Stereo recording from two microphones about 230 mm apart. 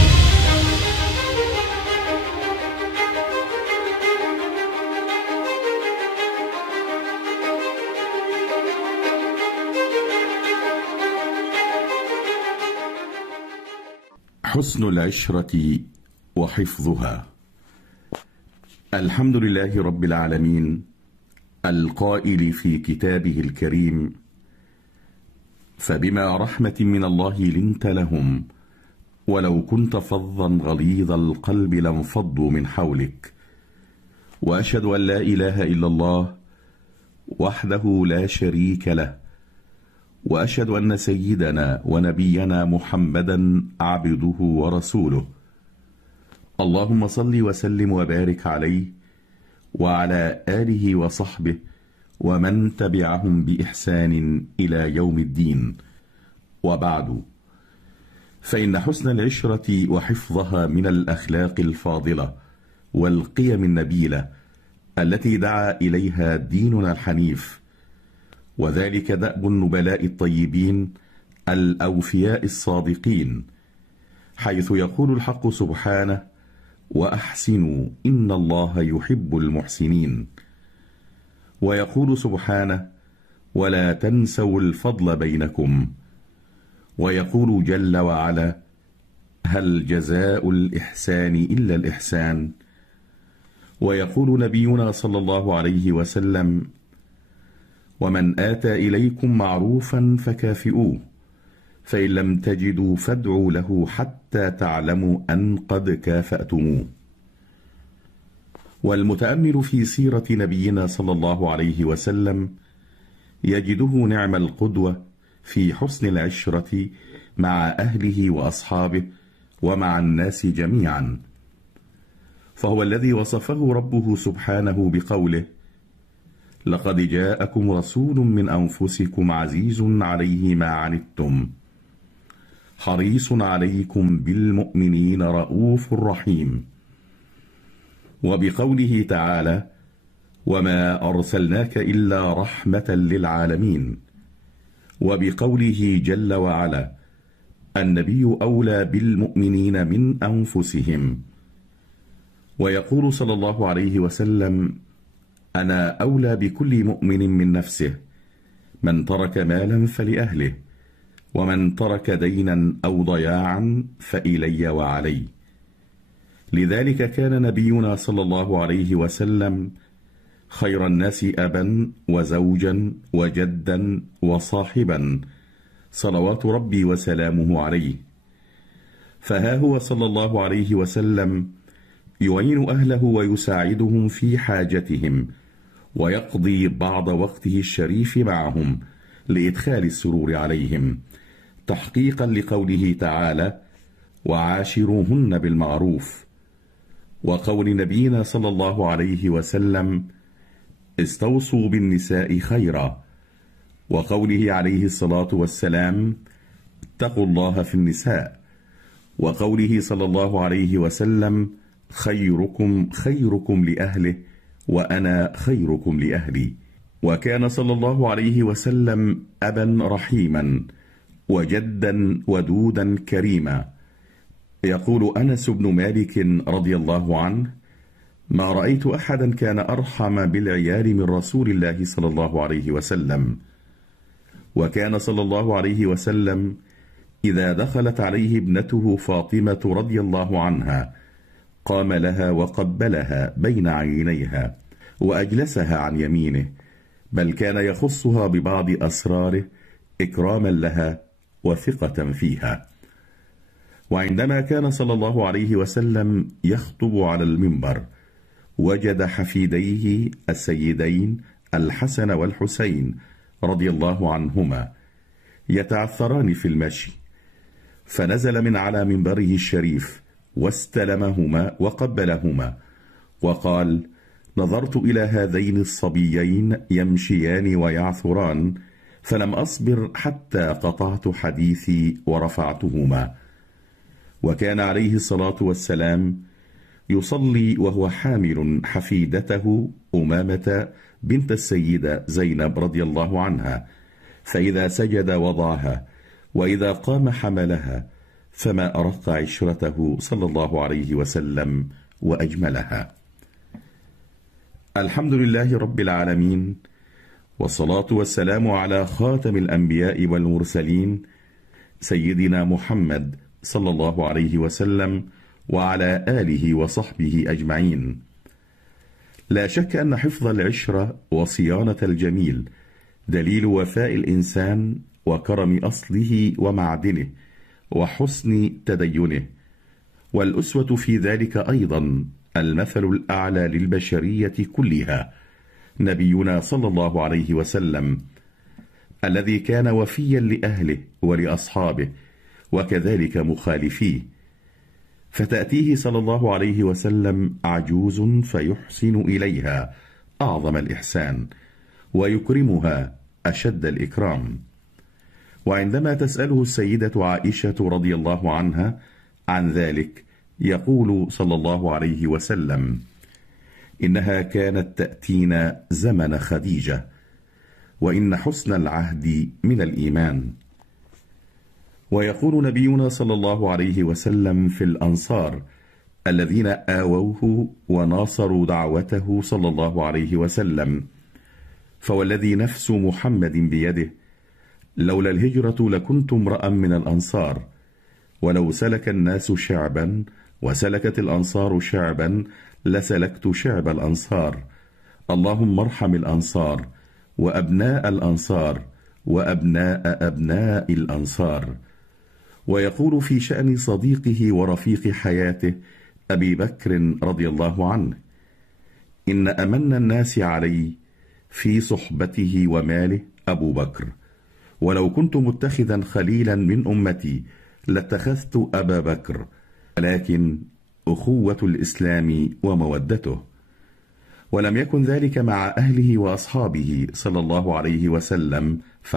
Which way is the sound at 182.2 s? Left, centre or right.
Left.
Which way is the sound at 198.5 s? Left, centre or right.
Centre.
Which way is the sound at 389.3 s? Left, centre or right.
Centre.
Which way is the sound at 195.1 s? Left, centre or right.
Left.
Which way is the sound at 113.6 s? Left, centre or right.
Left.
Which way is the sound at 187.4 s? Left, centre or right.
Centre.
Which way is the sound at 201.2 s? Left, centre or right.
Left.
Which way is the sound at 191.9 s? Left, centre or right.
Left.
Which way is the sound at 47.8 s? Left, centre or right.
Centre.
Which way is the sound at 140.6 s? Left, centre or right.
Left.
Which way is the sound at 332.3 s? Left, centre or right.
Centre.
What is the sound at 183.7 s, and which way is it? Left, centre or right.
A man's voice, left.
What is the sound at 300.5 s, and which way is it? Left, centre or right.
Speech, left.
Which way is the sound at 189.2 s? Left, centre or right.
Centre.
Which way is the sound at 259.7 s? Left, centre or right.
Centre.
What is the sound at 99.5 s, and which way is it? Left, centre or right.
Speech, centre.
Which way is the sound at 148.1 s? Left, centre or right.
Centre.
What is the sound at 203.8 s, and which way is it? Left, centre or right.
Speech, centre.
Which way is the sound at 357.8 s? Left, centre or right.
Left.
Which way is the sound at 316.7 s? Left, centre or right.
Left.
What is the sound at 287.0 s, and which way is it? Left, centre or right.
Speech, centre.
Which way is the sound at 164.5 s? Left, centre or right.
Left.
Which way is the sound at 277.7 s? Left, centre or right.
Centre.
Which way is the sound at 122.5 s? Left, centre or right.
Centre.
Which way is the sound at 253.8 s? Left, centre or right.
Centre.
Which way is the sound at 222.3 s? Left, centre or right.
Centre.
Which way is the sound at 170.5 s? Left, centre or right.
Left.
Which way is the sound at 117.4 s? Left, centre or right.
Centre.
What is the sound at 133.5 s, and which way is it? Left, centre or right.
Speech, centre.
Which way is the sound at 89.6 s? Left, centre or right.
Centre.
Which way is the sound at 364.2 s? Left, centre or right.
Left.